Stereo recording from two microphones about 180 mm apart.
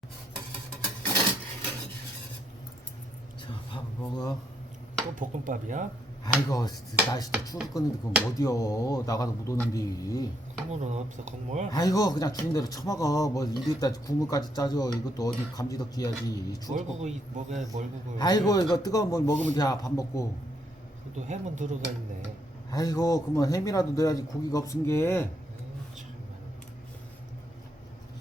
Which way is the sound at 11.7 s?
20° left (ahead or behind).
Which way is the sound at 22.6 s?
20° left (ahead or behind).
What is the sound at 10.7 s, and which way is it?
Speech, 40° right (ahead or behind).